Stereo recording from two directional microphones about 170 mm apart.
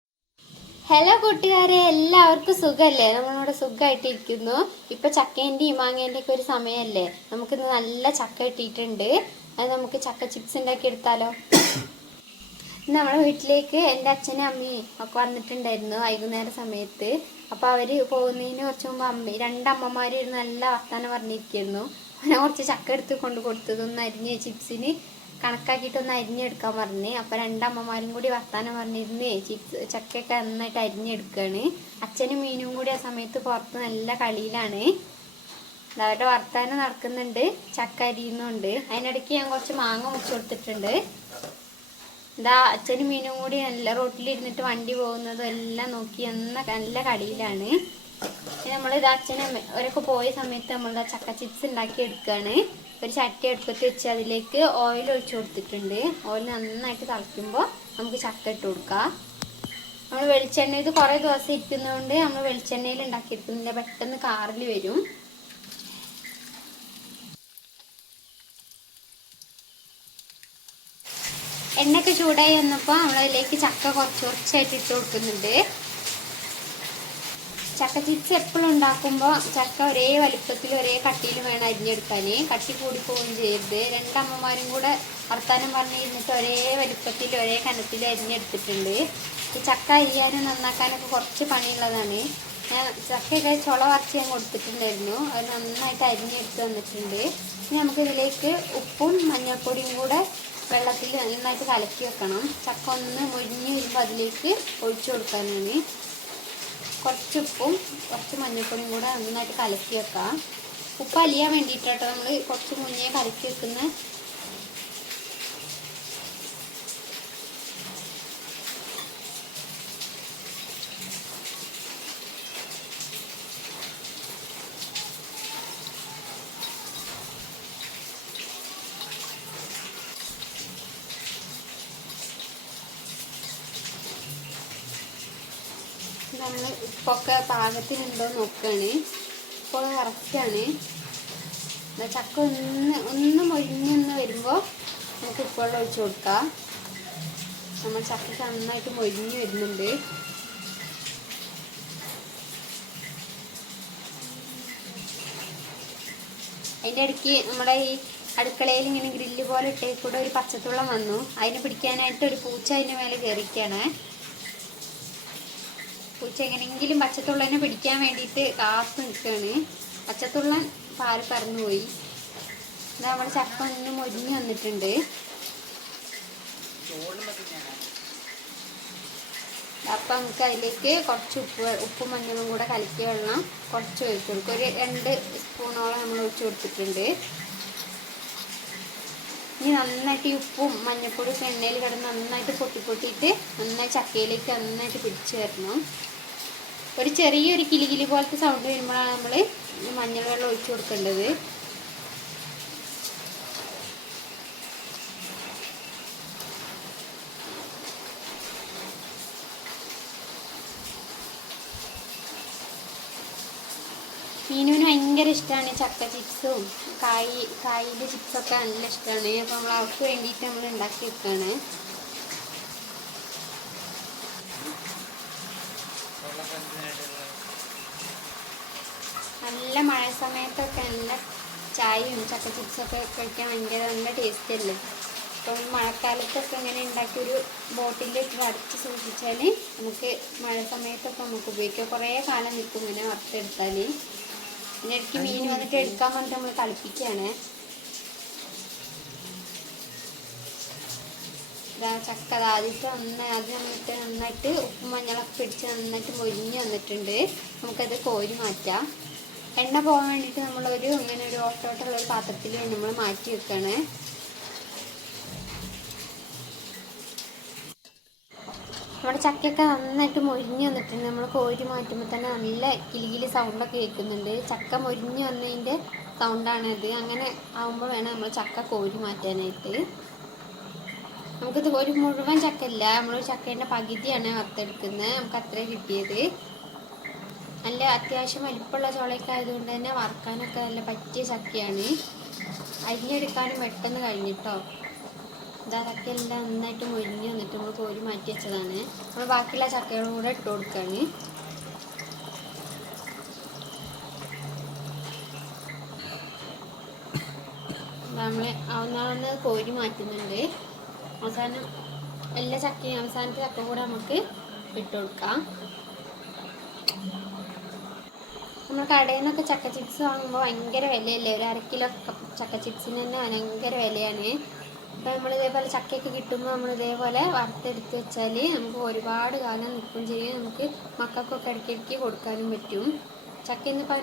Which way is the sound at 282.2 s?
25° left (ahead or behind).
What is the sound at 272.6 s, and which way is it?
A woman's voice, 20° left (ahead or behind).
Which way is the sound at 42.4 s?
10° left (ahead or behind).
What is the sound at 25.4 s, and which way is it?
A woman's voice, 15° left (ahead or behind).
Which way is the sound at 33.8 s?
10° left (ahead or behind).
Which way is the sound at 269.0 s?
15° left (ahead or behind).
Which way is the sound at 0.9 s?
25° left (ahead or behind).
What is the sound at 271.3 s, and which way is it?
A woman's voice, 20° left (ahead or behind).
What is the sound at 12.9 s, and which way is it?
A woman's voice, 15° left (ahead or behind).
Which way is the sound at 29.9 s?
15° left (ahead or behind).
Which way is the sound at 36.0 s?
10° left (ahead or behind).